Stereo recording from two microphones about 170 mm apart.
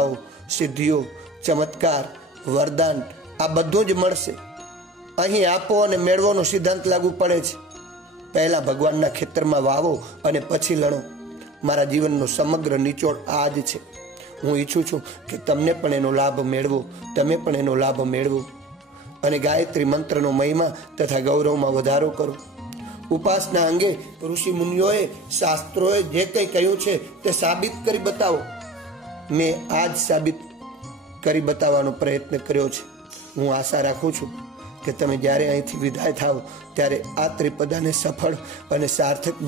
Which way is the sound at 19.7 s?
45° right (ahead or behind).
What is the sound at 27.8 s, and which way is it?
Speech, 30° right (ahead or behind).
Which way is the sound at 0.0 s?
40° right (ahead or behind).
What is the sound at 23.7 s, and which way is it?
Speech, 30° right (ahead or behind).